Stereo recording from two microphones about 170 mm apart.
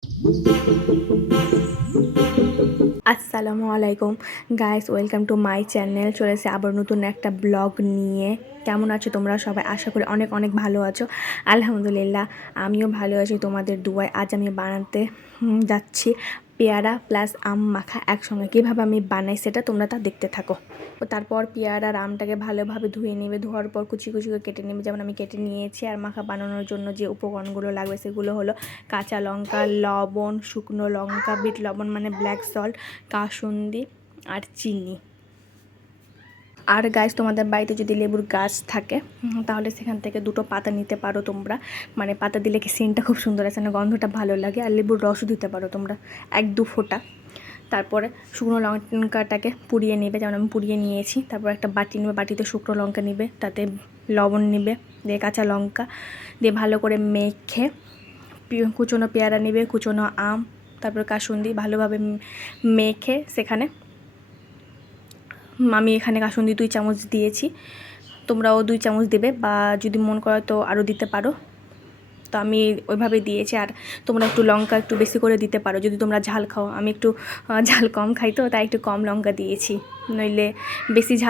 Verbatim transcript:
আসসালামু আলাইকুম guys, welcome to my channel. চলে এসে আবার নতুন একটা ব্লগ নিয়ে। কেমন আছো তোমরা সবাই? আশা করি অনেক অনেক ভালো আছো। আলহামদুলিল্লাহ আমিও ভালো আছি তোমাদের দুয়ায়। আজ আমি বানাতে যাচ্ছি পেয়ারা প্লাস আম মাখা একসঙ্গে। কীভাবে আমি বানাই সেটা তোমরা তা দেখতে থাকো। তারপর পেয়ারা আর আমটাকে ভালোভাবে ধুয়ে নেবে। ধোয়ার পর কুচি কুচি করে কেটে নেবে, যেমন আমি কেটে নিয়েছি। আর মাখা বানানোর জন্য যে উপকরণগুলো লাগবে সেগুলো হলো কাঁচা লঙ্কা, লবণ, শুকনো লঙ্কা, বিট লবণ মানে ব্ল্যাক সল্ট, কাসুন্দি আর চিনি। আর গাছ তোমাদের বাড়িতে যদি লেবুর গাছ থাকে তাহলে সেখান থেকে দুটো পাতা নিতে পারো তোমরা। মানে পাতা দিলে কি সিনটা খুব সুন্দর আছে না, গন্ধটা ভালো লাগে। আর লেবুর রসও দিতে পারো তোমরা, এক দু ফোঁটা। তারপরে শুকনো লঙ্কাটাকে পুড়িয়ে নেবে, যেমন আমি পুড়িয়ে নিয়েছি। তারপর একটা বাটি নেবে, বাটিতে শুকনো লঙ্কা নেবে, তাতে লবণ নেবে, দিয়ে কাঁচা লঙ্কা দিয়ে ভালো করে মেখে কুচনো পেয়ারা নেবে, কুচনো আম, তারপর কাসুন্দি ভালোভাবে মেখে সেখানে আমি এখানে কাসুন্দি দুই চামচ দিয়েছি, তোমরাও দুই চামচ দেবে, বা যদি মন করো তো আরও দিতে পারো। তো আমি ওইভাবে দিয়েছি। আর তোমরা একটু লঙ্কা একটু বেশি করে দিতে পারো যদি তোমরা ঝাল খাও। আমি একটু ঝাল কম খাই তো তাই একটু কম লঙ্কা দিয়েছি, নইলে বেশি ঝাল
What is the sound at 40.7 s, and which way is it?
A woman's voice, 15° left (ahead or behind).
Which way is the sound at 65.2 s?
Centre (ahead or behind).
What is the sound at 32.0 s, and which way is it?
A woman's voice, 10° left (ahead or behind).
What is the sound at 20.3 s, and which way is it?
A woman's voice, 20° left (ahead or behind).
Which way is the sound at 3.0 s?
15° left (ahead or behind).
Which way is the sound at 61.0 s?
Centre (ahead or behind).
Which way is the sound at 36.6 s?
15° left (ahead or behind).